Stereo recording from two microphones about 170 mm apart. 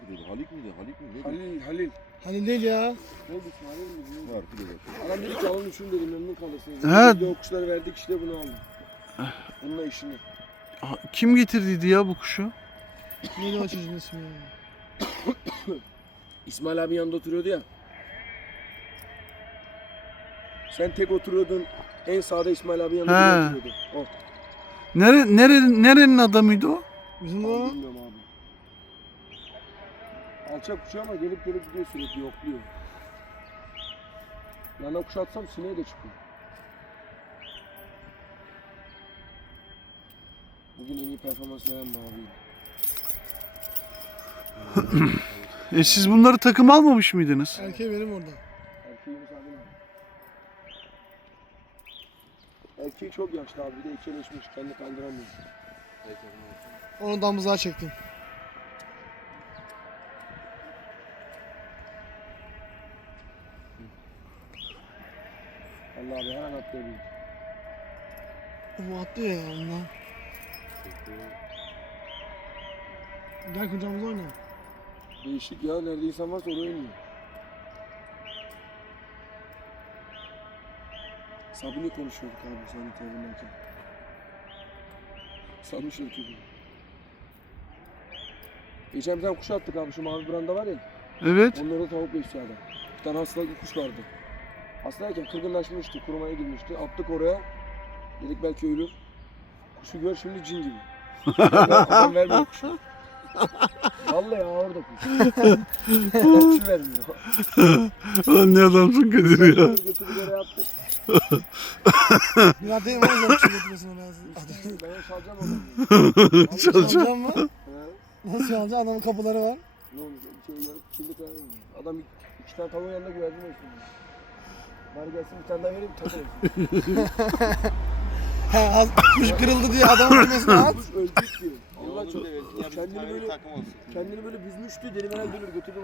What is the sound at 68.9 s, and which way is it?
Speech, 60° right (ahead or behind).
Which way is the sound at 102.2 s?
35° left (ahead or behind).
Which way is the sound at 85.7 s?
40° left (ahead or behind).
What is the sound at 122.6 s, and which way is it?
Speech, 15° left (ahead or behind).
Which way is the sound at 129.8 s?
15° right (ahead or behind).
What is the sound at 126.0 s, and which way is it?
Speech, 30° left (ahead or behind).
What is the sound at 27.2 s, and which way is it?
Speech, 70° right (ahead or behind).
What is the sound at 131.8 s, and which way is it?
A man's voice, 30° left (ahead or behind).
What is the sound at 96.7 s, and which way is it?
Speech, 35° left (ahead or behind).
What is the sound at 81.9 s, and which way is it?
Speech, 15° left (ahead or behind).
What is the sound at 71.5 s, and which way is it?
Music, 35° right (ahead or behind).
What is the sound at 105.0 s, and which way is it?
Speech, 30° right (ahead or behind).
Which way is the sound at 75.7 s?
35° left (ahead or behind).